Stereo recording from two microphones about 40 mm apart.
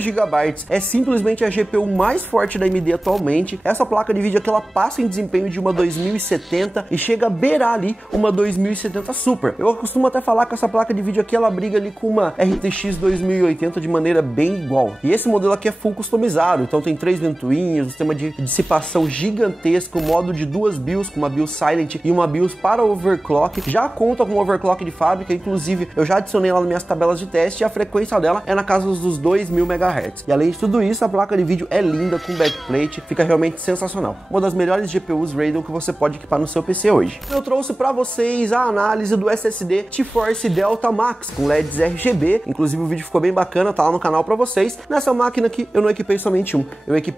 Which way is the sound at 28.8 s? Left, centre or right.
Left.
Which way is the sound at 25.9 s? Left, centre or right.
Centre.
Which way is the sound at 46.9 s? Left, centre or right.
Centre.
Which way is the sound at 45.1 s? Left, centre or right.
Left.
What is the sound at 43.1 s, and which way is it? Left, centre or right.
Speech, centre.